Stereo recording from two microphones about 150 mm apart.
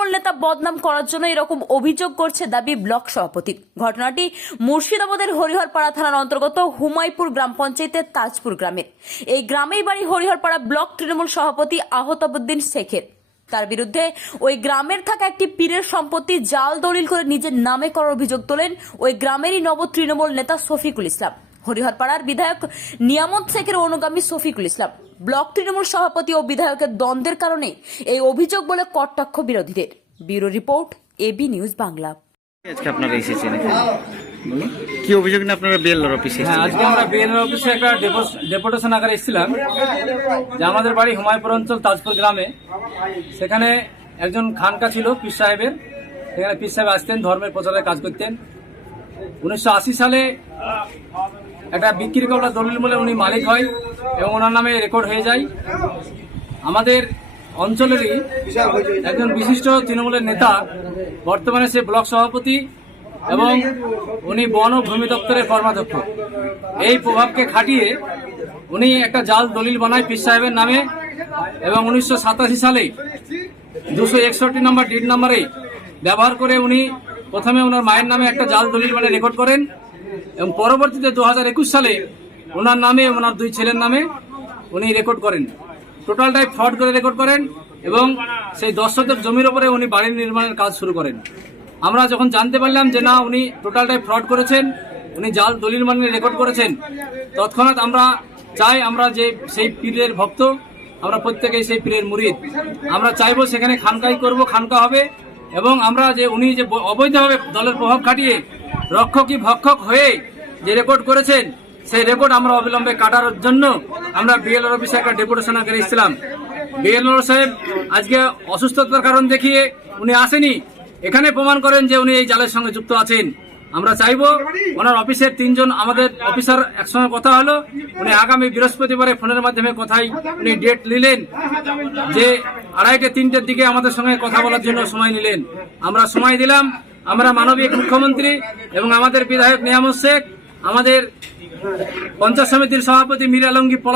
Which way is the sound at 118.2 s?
15° right (ahead or behind).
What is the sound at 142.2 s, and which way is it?
A man's voice, 15° right (ahead or behind).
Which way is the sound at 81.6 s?
45° right (ahead or behind).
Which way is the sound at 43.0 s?
60° right (ahead or behind).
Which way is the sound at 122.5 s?
15° right (ahead or behind).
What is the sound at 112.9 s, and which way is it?
A man's voice, 15° right (ahead or behind).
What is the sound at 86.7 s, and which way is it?
Speech, 40° right (ahead or behind).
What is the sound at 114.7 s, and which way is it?
A man's voice, 40° right (ahead or behind).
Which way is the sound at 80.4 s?
15° right (ahead or behind).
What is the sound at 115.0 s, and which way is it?
A man's voice, 15° right (ahead or behind).